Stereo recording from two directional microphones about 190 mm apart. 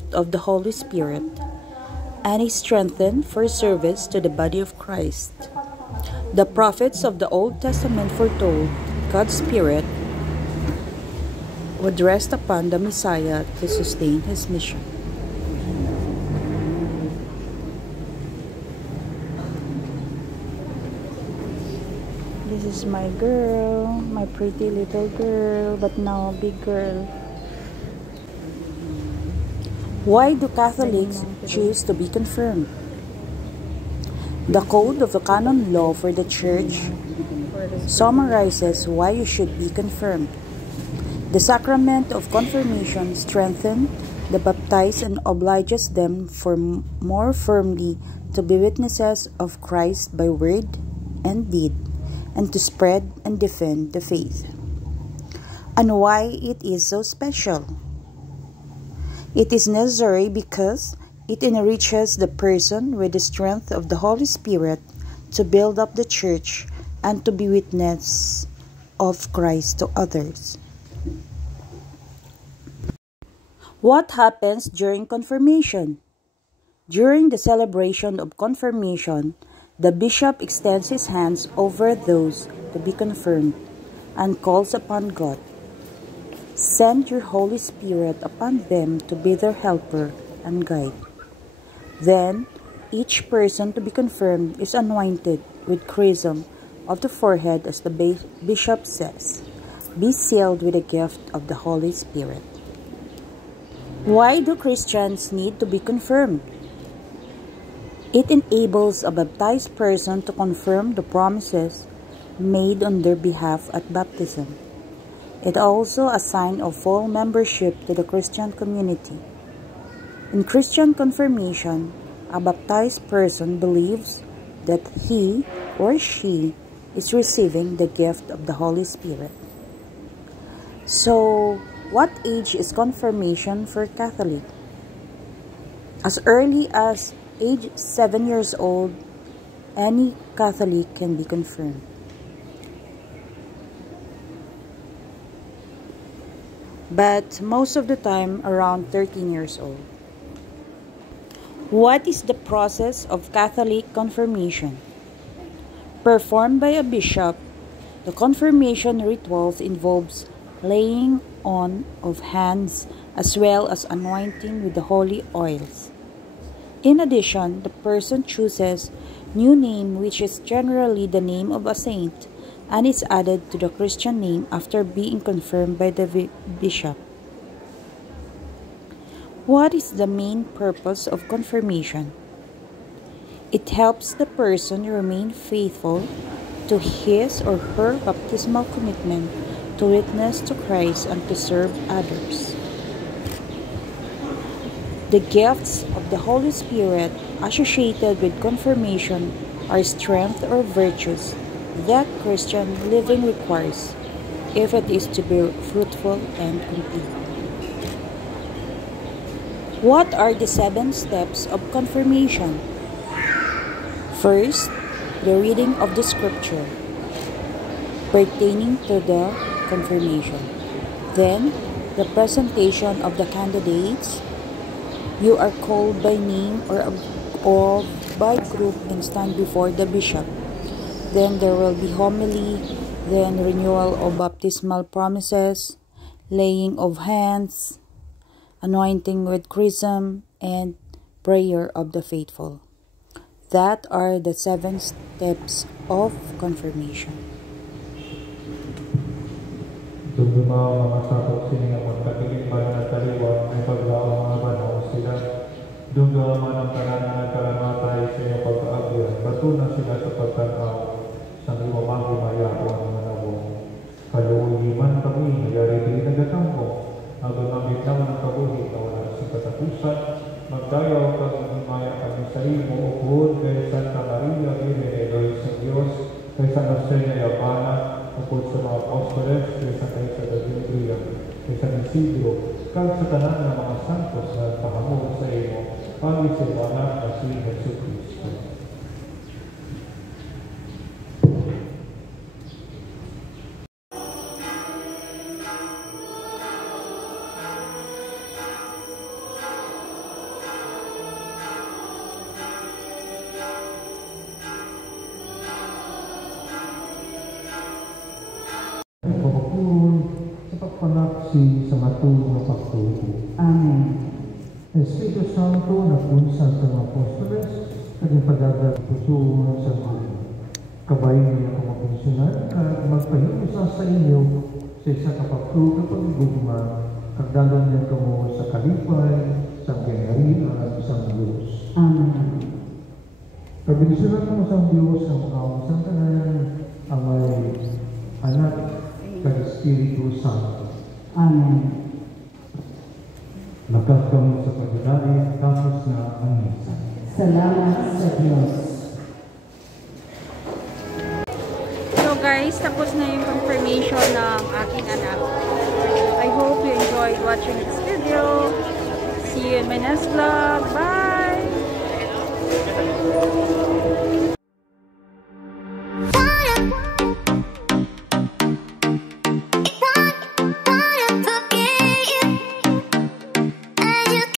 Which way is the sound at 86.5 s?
10° left (ahead or behind).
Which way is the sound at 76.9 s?
10° left (ahead or behind).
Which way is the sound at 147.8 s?
25° left (ahead or behind).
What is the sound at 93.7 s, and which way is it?
A woman's voice, 10° left (ahead or behind).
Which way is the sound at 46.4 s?
Centre (ahead or behind).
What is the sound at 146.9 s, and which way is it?
Speech, centre (ahead or behind).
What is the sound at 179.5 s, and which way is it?
A woman's voice, 30° left (ahead or behind).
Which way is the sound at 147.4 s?
15° left (ahead or behind).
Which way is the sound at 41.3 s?
10° left (ahead or behind).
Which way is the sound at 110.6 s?
5° right (ahead or behind).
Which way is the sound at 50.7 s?
15° left (ahead or behind).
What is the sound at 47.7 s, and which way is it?
A woman's voice, 15° left (ahead or behind).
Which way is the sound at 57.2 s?
10° left (ahead or behind).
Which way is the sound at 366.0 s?
Centre (ahead or behind).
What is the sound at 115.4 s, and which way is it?
A woman's voice, 15° left (ahead or behind).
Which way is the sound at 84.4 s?
10° left (ahead or behind).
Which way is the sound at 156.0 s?
25° left (ahead or behind).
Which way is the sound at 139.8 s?
15° left (ahead or behind).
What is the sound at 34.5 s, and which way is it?
A woman's voice, 10° left (ahead or behind).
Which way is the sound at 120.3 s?
10° left (ahead or behind).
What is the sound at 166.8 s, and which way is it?
A woman's voice, 30° left (ahead or behind).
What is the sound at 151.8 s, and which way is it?
A woman's voice, 35° left (ahead or behind).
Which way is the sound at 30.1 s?
15° left (ahead or behind).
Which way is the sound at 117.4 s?
10° left (ahead or behind).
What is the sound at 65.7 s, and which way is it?
A woman's voice, 15° right (ahead or behind).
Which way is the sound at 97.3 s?
15° left (ahead or behind).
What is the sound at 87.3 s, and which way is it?
Speech, 10° left (ahead or behind).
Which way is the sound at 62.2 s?
10° left (ahead or behind).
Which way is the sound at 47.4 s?
10° right (ahead or behind).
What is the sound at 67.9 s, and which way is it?
A woman's voice, 15° right (ahead or behind).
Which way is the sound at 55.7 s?
10° left (ahead or behind).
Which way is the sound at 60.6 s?
10° right (ahead or behind).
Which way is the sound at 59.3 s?
10° left (ahead or behind).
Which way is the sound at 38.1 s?
Centre (ahead or behind).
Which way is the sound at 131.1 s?
15° left (ahead or behind).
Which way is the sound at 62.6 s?
15° right (ahead or behind).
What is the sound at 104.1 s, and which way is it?
A woman's voice, 20° left (ahead or behind).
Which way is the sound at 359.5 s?
5° right (ahead or behind).